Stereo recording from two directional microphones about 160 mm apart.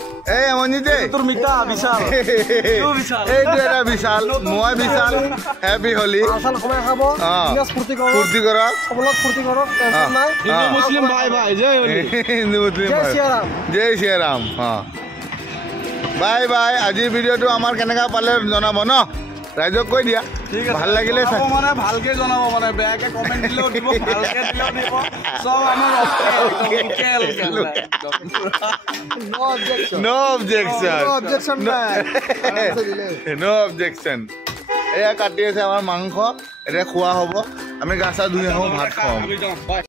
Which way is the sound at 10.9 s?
50° right (ahead or behind).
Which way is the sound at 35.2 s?
Centre (ahead or behind).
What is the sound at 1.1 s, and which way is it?
Speech, 25° right (ahead or behind).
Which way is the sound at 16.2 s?
5° left (ahead or behind).